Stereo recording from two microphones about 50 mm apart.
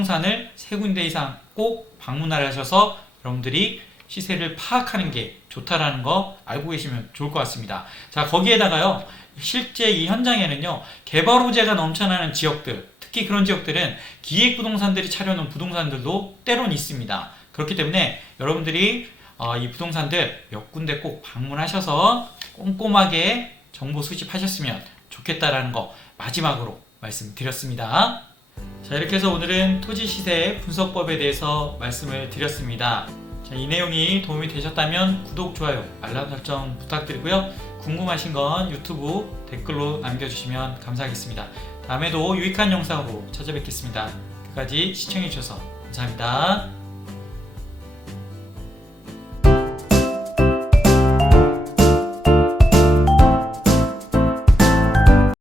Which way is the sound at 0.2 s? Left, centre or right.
Centre.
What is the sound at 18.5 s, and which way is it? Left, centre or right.
Speech, centre.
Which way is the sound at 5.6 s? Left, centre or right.
Centre.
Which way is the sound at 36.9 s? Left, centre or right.
Centre.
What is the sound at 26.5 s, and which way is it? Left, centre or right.
Speech, centre.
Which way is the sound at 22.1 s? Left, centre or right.
Left.